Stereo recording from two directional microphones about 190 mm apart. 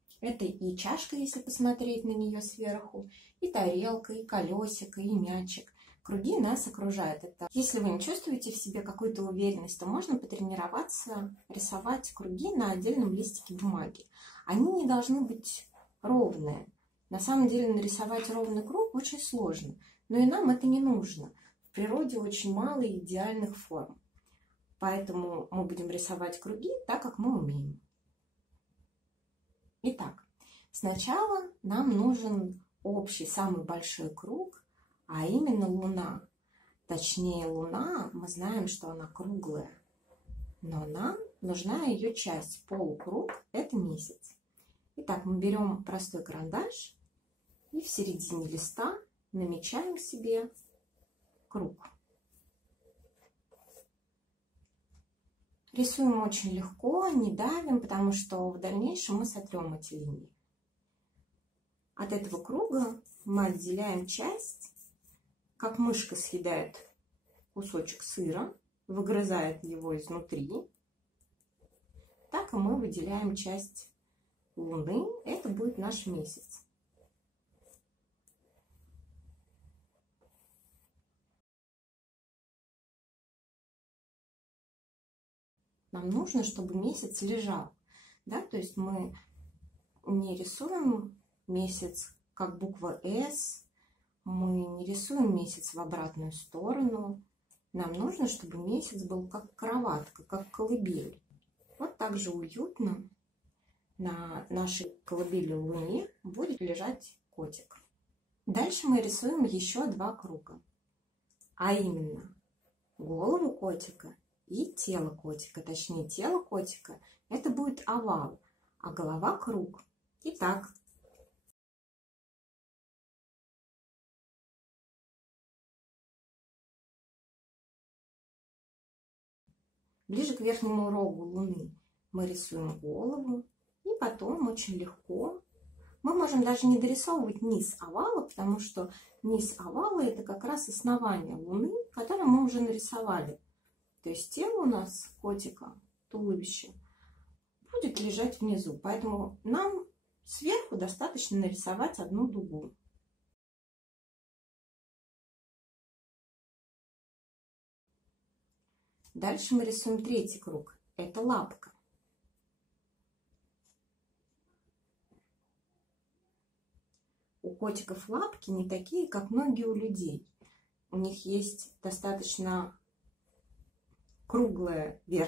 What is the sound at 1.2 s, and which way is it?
Speech, 25° right (ahead or behind).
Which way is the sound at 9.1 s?
20° right (ahead or behind).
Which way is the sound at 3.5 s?
25° right (ahead or behind).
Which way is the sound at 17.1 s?
25° right (ahead or behind).